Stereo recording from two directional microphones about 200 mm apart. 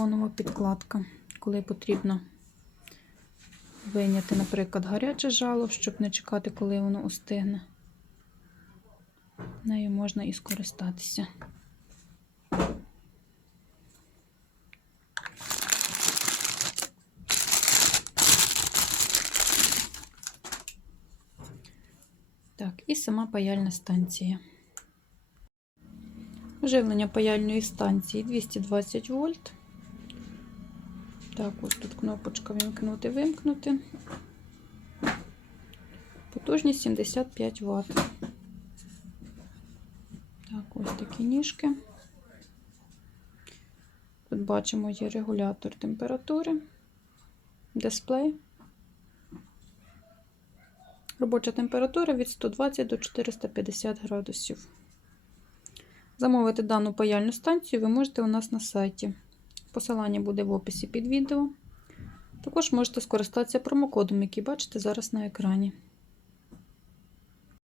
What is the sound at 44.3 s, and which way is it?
Speech, 5° left (ahead or behind).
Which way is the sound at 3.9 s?
5° left (ahead or behind).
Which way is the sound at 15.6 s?
5° right (ahead or behind).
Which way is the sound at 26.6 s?
5° left (ahead or behind).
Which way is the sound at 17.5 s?
15° left (ahead or behind).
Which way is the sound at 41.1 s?
5° left (ahead or behind).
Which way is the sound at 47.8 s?
5° left (ahead or behind).